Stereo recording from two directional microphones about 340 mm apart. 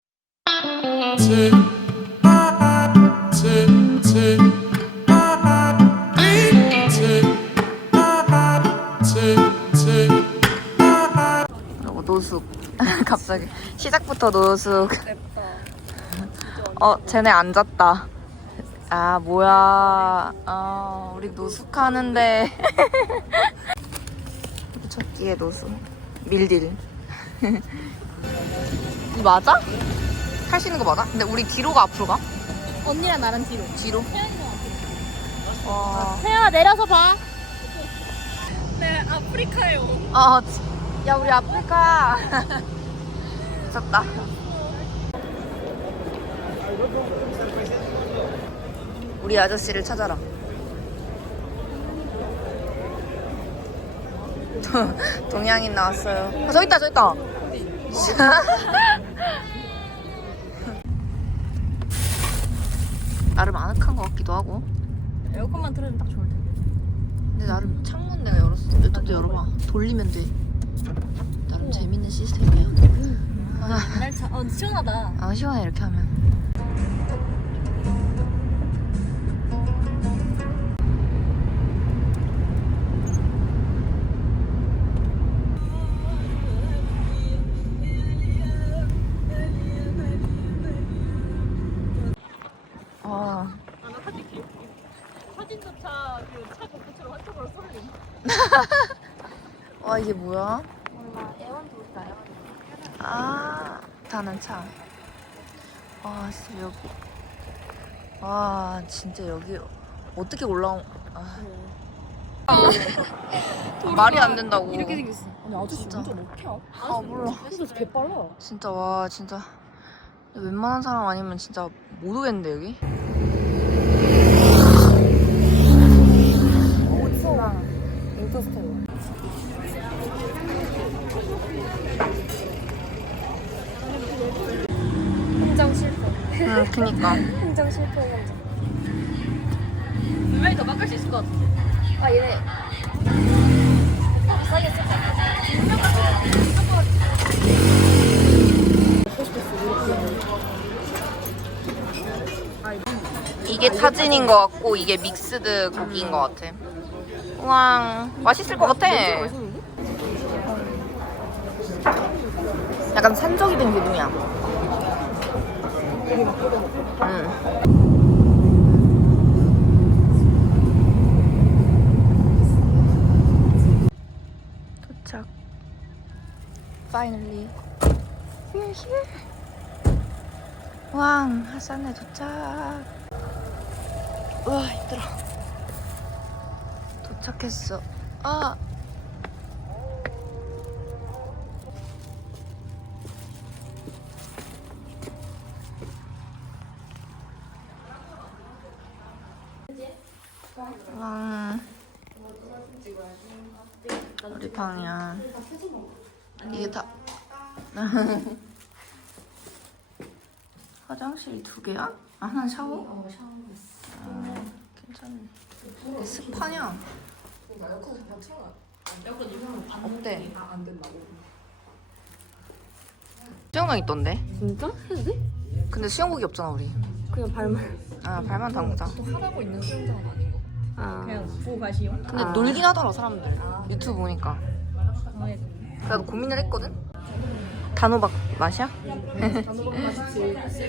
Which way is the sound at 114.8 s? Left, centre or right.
Right.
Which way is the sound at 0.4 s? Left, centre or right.
Centre.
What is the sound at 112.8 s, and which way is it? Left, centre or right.
Speech, right.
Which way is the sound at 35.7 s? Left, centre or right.
Centre.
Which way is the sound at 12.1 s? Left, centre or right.
Centre.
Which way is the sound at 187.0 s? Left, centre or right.
Centre.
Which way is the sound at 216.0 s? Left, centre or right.
Centre.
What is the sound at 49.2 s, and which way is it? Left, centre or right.
A woman's voice, centre.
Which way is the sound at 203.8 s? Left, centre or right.
Centre.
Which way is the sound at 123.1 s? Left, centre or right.
Right.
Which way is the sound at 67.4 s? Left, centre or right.
Centre.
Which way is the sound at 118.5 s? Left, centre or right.
Centre.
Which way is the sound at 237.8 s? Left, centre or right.
Centre.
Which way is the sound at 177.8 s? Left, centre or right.
Centre.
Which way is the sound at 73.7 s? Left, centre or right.
Centre.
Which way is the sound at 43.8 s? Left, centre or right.
Centre.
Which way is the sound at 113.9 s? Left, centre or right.
Centre.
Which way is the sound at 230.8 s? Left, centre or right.
Centre.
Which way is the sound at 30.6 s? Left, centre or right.
Centre.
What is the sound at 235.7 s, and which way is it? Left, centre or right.
Speech, centre.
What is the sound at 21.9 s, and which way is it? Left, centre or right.
Speech, centre.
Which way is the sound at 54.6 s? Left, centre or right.
Centre.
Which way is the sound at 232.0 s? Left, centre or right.
Centre.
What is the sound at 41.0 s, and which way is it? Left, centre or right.
Speech, centre.